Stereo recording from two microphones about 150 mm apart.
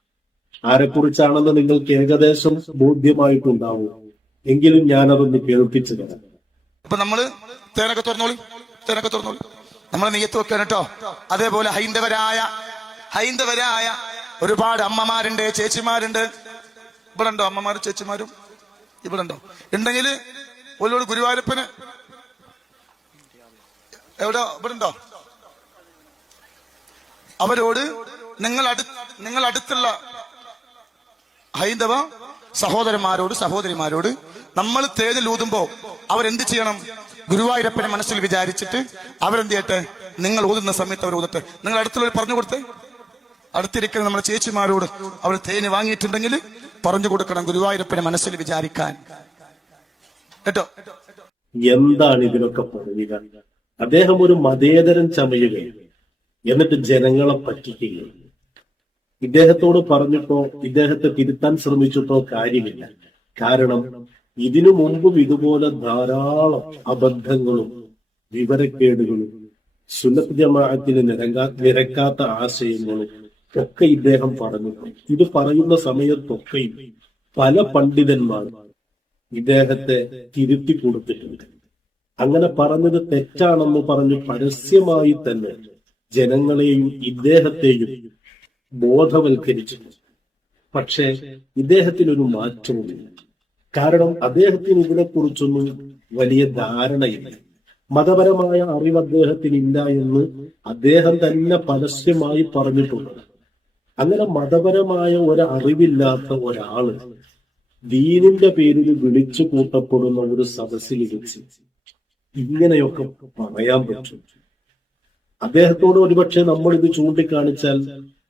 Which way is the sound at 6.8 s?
Centre (ahead or behind).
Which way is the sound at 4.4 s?
35° left (ahead or behind).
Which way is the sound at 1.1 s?
40° left (ahead or behind).